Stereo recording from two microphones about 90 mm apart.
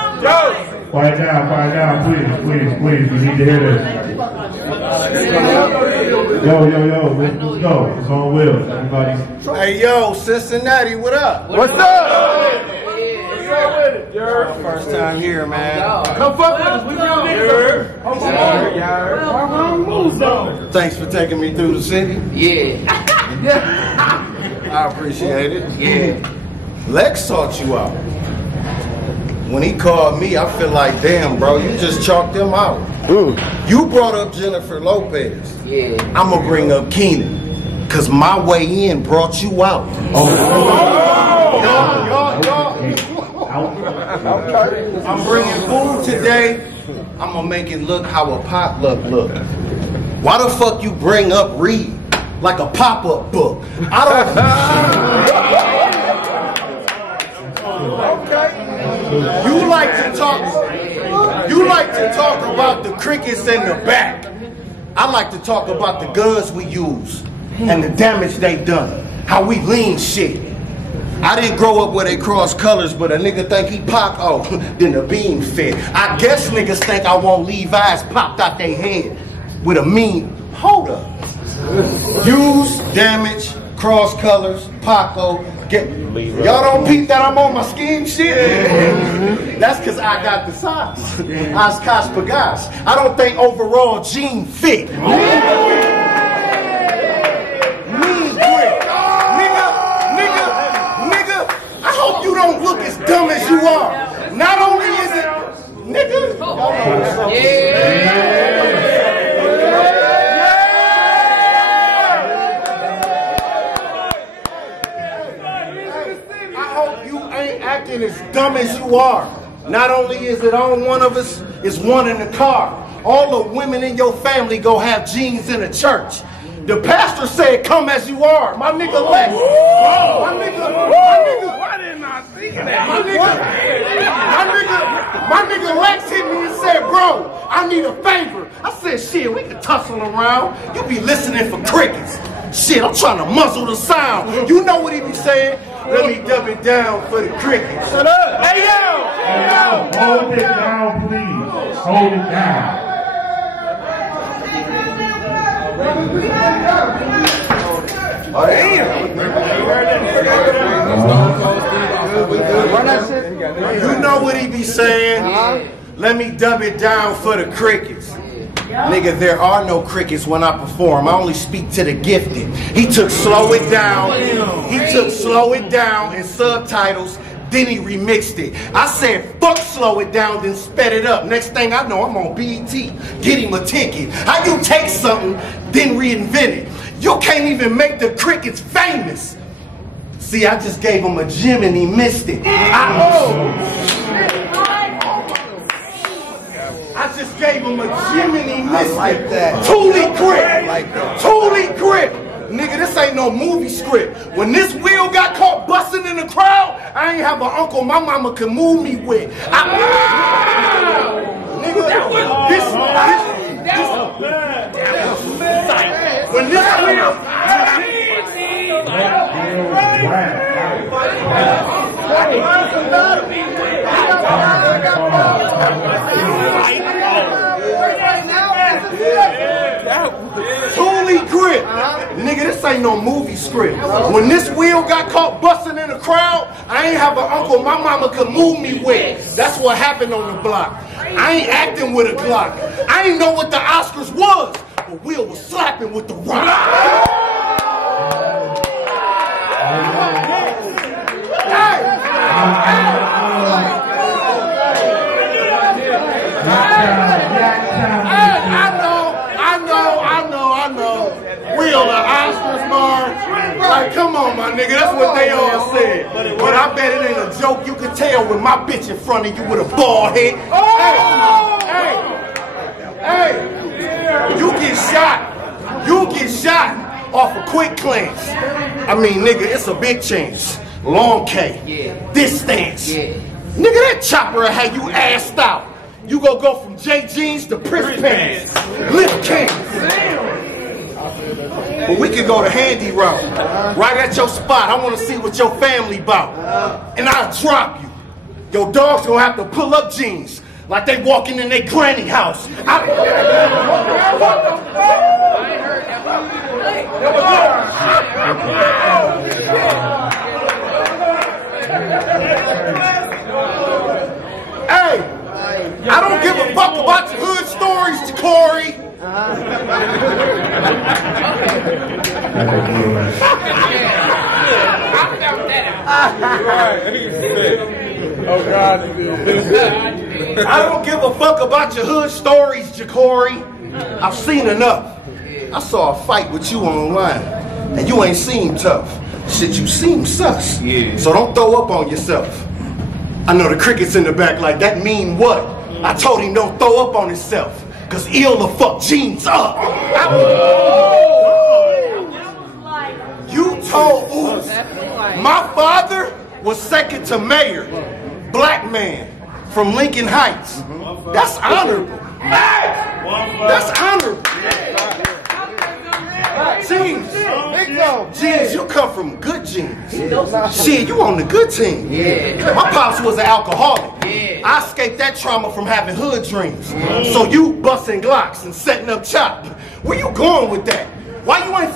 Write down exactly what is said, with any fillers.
Quiet down, quiet down, please, please, please. We need to hear this. Yo, yo, yo, let's go. It's on Will, everybody. Hey, yo, Cincinnati, what up? What's up? First time here, man. Come fuck with us. We real niggas. Thanks for taking me through the city. Yeah. Yeah. I appreciate it. Yeah. Lex sought you out. When he called me, I feel like, damn, bro, you just chalked him out. Ooh. You brought up Jennifer Lopez. Yeah. I'm going to bring up Keenan. Because my way in brought you out. Oh. Y'all, y'all, y'all. I'm bringing food today. I'm going to make it look how a potluck look. Why the fuck you bring up Reed like a pop-up book? I don't... Okay. You like to talk You like to talk about the crickets in the back. I like to talk about the guns we use and the damage they done. How we lean shit. I didn't grow up where they cross colors, but a nigga think he pop, oh, then the beam fit. I guess niggas think I want Levi's popped out their head with a mean, hold up. Use, damage, cross colors, Paco, get, y'all don't peep that I'm on my scheme shit? That's cause I got the size. Oshkosh Bagash. I don't think overall jean fit. You don't look as dumb as you are. Not only is it, nigga. Yeah. I hope you ain't acting as dumb as you are. Not only is it on one of us, it's one in the car. All the women in your family go have jeans in the church. The pastor said, "Come as you are." My nigga Lex. My nigga. My nigga. Why didn't I think of that? My nigga. My nigga. My nigga Lex hit me and said, "Bro, I need a favor." I said, "Shit, we can tussle around. You be listening for crickets. Shit, I'm trying to muzzle the sound." You know what he be saying? Let me dub it down for the crickets. Shut up. Hey yo. Hey yo. Hold it down, please. Hold it down. Oh, damn. You know what he be saying? Let me dub it down for the crickets. Nigga, there are no crickets when I perform. I only speak to the gifted. He took slow it down. He took slow it down in subtitles. Then he remixed it. I said, fuck slow it down, then sped it up. Next thing I know, I'm on B E T. Get him a ticket. How you take something, then reinvent it? You can't even make the crickets famous. See, I just gave him a gem and he missed it. I, oh. I just gave him a Jiminy Mystic. Like that. Toolie grip. Like that. Toolie grip. Nigga, this ain't no movie script. When this wheel got caught busting in the crowd, I ain't have an uncle my mama could move me with. I, ah! Nigga, that was this, this, this, was bad. That was bad. When this wheel, Toolie grip. Nigga, this ain't no movie script. When this wheel got caught busting in the crowd, I ain't have an uncle my mama could move me with. That's what happened on the block. I ain't acting with a Glock. I ain't know what the Oscars was, but Will was slapping with the rock. Will, the Oscars bar. Like, come on, my nigga, that's what they all said. But I bet it ain't a joke. You could tell with my bitch in front of you with a bald head. Hey, hey, hey, you get shot. You get shot off a quick glance. I mean, nigga, it's a big chance. Long K, distance. Nigga, that chopper had you assed out. You gon' go from J jeans to Prince pants. Lift cans. But we could go the handy route. Right at your spot, I want to see what your family about. And I'll drop you. Your dog's gonna have to pull up jeans like they walking in their granny house. I, Hey, I don't give a fuck about your hood stories, Corey. Oh God, I don't give a fuck about your hood stories, Jacory. I've seen enough. I saw a fight with you online, and you ain't seem tough. Shit, you seem sus. Yeah. So don't throw up on yourself. I know the crickets in the back like, that mean what? I told him don't throw up on himself. Cause ill the fuck jeans up. You told Ooze my father was second to mayor, black man from Lincoln Heights. That's honorable. That's honorable. Jeans, jeans, you come from good jeans. Shit, you on the good team. My pops was an alcoholic. I escaped that trauma from having hood dreams. So you busting Glocks and setting up chop. Where you going with that? Why you ain't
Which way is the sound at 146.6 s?
20° left (ahead or behind).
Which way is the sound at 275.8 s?
5° left (ahead or behind).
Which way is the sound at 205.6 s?
5° left (ahead or behind).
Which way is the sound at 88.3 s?
20° right (ahead or behind).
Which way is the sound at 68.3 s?
10° left (ahead or behind).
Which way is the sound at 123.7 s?
5° left (ahead or behind).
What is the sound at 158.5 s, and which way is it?
A man's voice, 35° left (ahead or behind).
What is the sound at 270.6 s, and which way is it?
Speech, 20° right (ahead or behind).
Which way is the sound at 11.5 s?
20° left (ahead or behind).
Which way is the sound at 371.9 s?
25° right (ahead or behind).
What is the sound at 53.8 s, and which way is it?
A man's voice, 20° left (ahead or behind).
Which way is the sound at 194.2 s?
25° left (ahead or behind).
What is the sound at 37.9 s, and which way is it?
A man's voice, 5° left (ahead or behind).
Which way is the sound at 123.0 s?
10° right (ahead or behind).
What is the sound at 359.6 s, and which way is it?
A woman's voice, 10° left (ahead or behind).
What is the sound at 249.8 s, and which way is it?
Chatter, 20° left (ahead or behind).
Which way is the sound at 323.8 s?
20° left (ahead or behind).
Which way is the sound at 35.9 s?
10° left (ahead or behind).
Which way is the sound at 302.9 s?
20° right (ahead or behind).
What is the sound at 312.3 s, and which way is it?
Chatter, 20° right (ahead or behind).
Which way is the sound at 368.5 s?
5° left (ahead or behind).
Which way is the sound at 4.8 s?
20° left (ahead or behind).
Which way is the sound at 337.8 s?
5° right (ahead or behind).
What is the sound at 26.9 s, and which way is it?
A man's voice, 15° left (ahead or behind).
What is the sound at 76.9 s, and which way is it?
A man's voice, centre (ahead or behind).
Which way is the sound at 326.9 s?
20° left (ahead or behind).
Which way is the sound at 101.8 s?
15° left (ahead or behind).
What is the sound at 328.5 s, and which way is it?
A man's voice, 25° left (ahead or behind).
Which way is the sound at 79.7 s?
5° left (ahead or behind).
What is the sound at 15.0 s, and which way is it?
Speech, 15° right (ahead or behind).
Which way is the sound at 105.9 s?
15° left (ahead or behind).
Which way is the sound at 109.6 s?
25° right (ahead or behind).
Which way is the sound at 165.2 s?
25° right (ahead or behind).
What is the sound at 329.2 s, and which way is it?
Speech, 20° right (ahead or behind).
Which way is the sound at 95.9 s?
20° right (ahead or behind).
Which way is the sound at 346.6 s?
10° left (ahead or behind).